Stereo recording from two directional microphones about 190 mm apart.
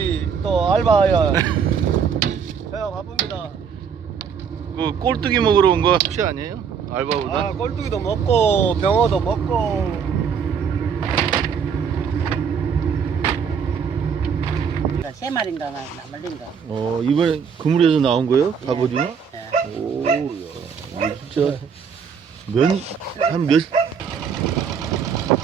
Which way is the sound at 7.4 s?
15° left (ahead or behind).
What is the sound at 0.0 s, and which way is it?
Vehicle, 10° left (ahead or behind).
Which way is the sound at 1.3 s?
20° right (ahead or behind).